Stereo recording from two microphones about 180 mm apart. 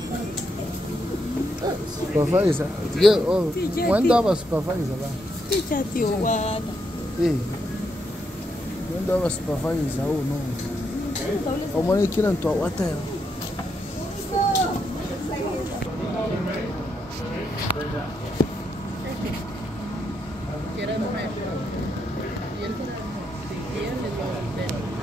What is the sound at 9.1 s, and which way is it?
Speech, 10° left (ahead or behind).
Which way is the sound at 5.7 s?
50° left (ahead or behind).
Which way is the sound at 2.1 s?
15° right (ahead or behind).